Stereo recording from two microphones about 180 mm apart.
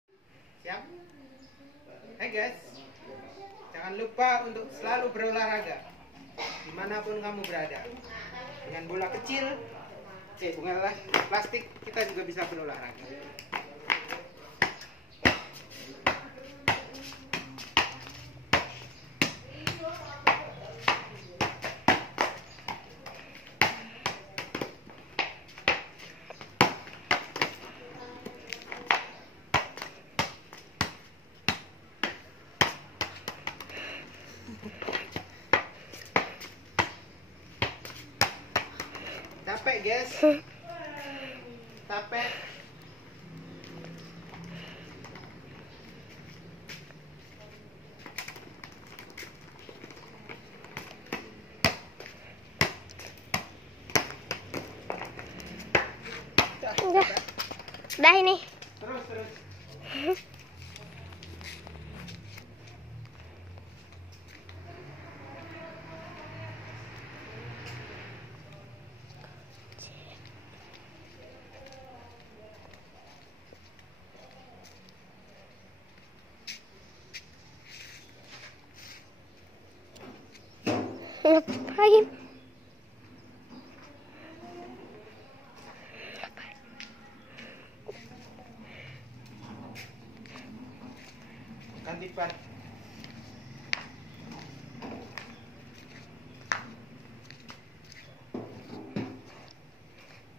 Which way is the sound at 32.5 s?
20° left (ahead or behind).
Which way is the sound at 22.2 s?
5° left (ahead or behind).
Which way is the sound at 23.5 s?
5° left (ahead or behind).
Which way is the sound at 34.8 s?
30° left (ahead or behind).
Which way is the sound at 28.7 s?
10° left (ahead or behind).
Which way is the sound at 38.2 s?
15° left (ahead or behind).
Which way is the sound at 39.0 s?
20° right (ahead or behind).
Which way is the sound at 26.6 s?
5° left (ahead or behind).